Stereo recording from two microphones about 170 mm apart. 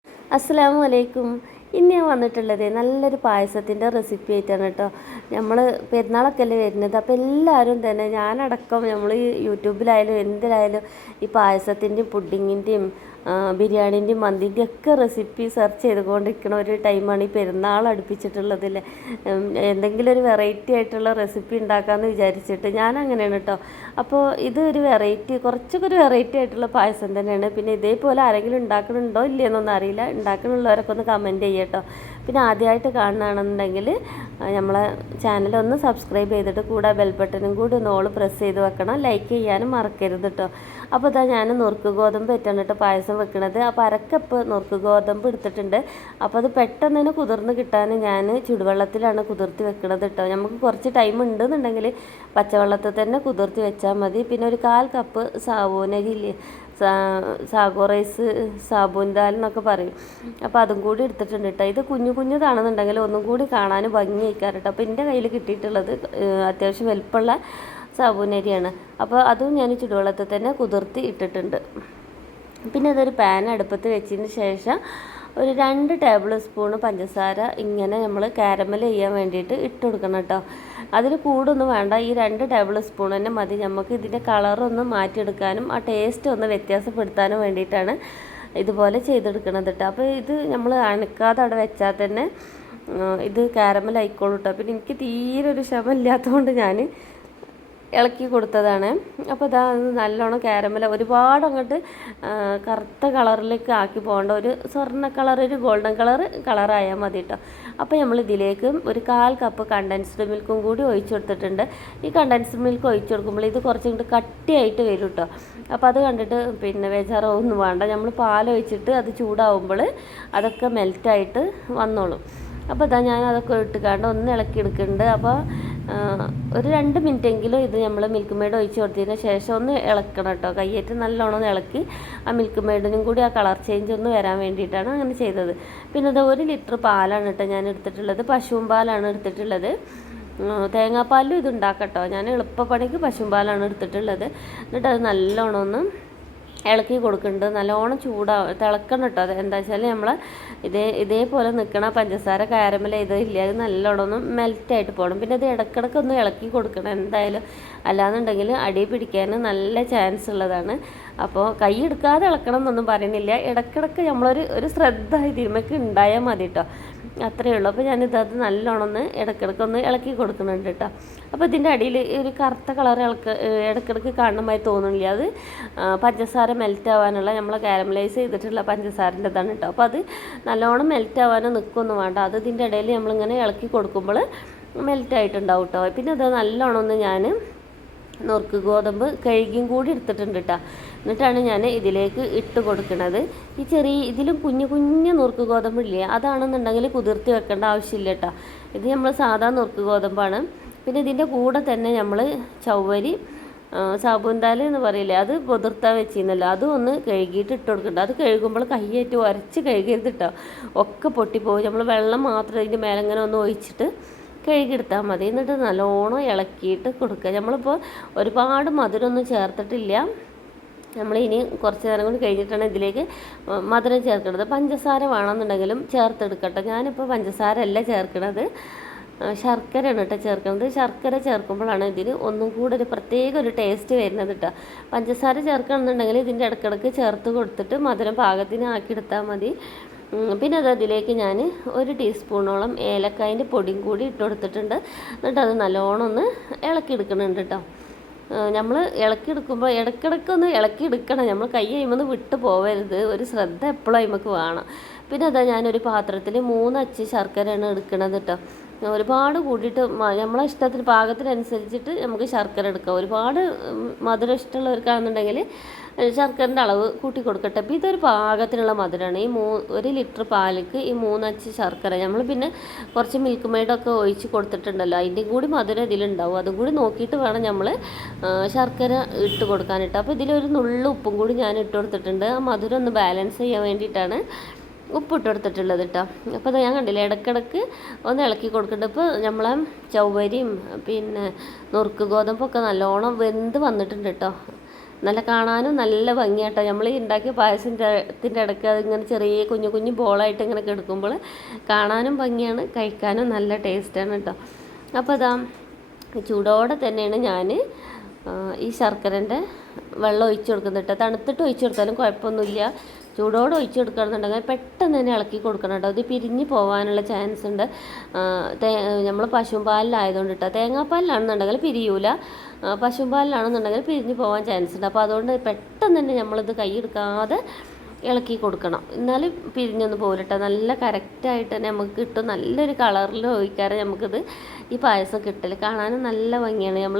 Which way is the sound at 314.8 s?
5° left (ahead or behind).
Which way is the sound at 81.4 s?
5° left (ahead or behind).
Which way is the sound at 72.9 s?
Centre (ahead or behind).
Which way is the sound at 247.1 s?
Centre (ahead or behind).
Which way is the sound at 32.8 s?
5° left (ahead or behind).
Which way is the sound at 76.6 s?
Centre (ahead or behind).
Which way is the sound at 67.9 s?
5° left (ahead or behind).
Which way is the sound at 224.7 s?
5° left (ahead or behind).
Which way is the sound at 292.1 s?
Centre (ahead or behind).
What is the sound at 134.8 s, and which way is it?
A woman's voice, 5° left (ahead or behind).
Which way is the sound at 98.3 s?
10° left (ahead or behind).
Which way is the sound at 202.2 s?
Centre (ahead or behind).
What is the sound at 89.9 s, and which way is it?
A woman's voice, 10° left (ahead or behind).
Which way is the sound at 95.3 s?
10° left (ahead or behind).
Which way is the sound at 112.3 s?
5° left (ahead or behind).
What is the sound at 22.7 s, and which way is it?
A woman's voice, 10° left (ahead or behind).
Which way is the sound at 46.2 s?
5° left (ahead or behind).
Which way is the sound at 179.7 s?
Centre (ahead or behind).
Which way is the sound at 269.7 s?
5° right (ahead or behind).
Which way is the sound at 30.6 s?
5° left (ahead or behind).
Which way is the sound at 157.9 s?
Centre (ahead or behind).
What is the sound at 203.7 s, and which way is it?
A woman's voice, 5° left (ahead or behind).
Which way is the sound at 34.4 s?
5° left (ahead or behind).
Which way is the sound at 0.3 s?
10° left (ahead or behind).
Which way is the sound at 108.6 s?
5° left (ahead or behind).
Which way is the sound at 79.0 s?
Centre (ahead or behind).